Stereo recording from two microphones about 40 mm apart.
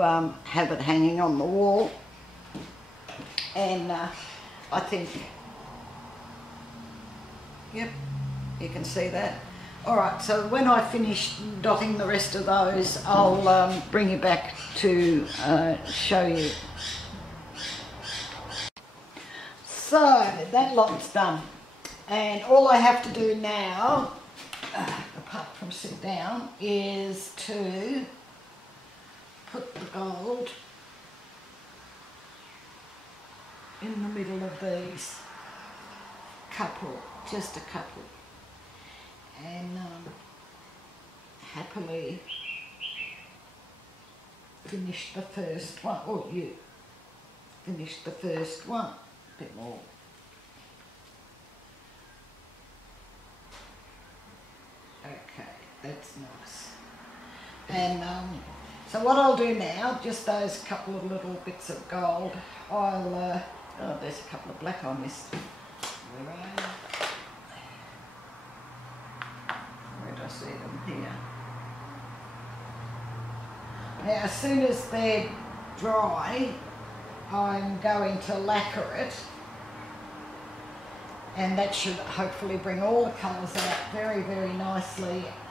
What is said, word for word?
um, have it hanging on the wall, and uh, I think, yep, you can see that. Alright, so when I finish dotting the rest of those, I'll um, bring you back to uh, show you. So that lot's done, and all I have to do now, uh, apart from sit down, is to put the gold in the middle of these, couple, just a couple. And um, happily finish the first one, or you finish the first one, a bit more. Okay, that's nice. And um, so what I'll do now, just those couple of little bits of gold, I'll, uh, oh there's a couple of black I missed. Where are you? I see them here. Now as soon as they're dry, I'm going to lacquer it, and that should hopefully bring all the colours out very, very nicely.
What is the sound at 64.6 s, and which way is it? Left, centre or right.
A woman's voice, centre.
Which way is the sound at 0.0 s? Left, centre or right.
Centre.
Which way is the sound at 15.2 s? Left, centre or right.
Centre.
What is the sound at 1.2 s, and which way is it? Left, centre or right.
Speech, left.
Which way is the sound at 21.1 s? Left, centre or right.
Centre.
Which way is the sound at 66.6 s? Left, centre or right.
Centre.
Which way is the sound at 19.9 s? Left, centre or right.
Left.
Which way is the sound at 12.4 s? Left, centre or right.
Left.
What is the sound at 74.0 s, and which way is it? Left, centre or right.
A woman's voice, centre.